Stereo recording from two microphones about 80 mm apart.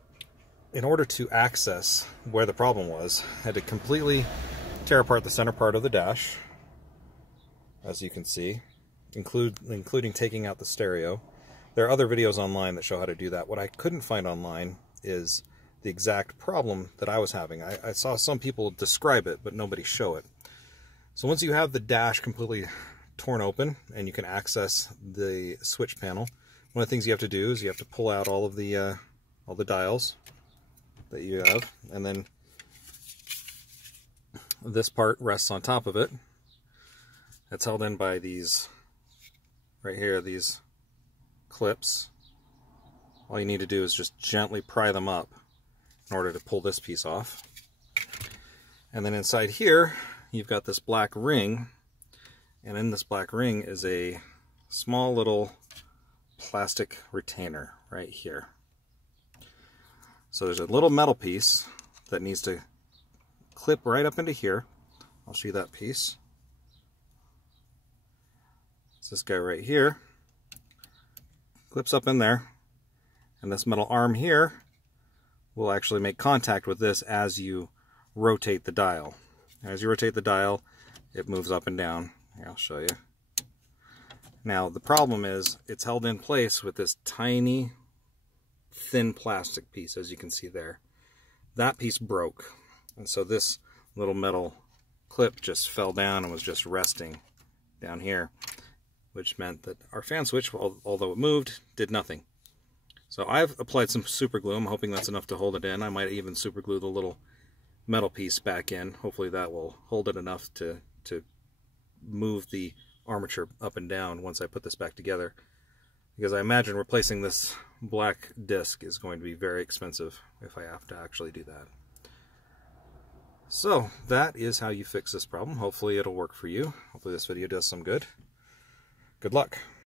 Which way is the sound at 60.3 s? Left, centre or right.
Left.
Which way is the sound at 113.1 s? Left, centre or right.
Left.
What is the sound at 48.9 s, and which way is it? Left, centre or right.
Speech, left.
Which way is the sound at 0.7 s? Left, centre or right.
Left.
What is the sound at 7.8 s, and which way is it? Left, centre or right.
Speech, left.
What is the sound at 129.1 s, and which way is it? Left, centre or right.
Speech, left.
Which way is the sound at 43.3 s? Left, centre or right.
Left.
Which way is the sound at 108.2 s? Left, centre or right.
Centre.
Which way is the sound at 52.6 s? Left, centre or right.
Left.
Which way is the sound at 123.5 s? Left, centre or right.
Left.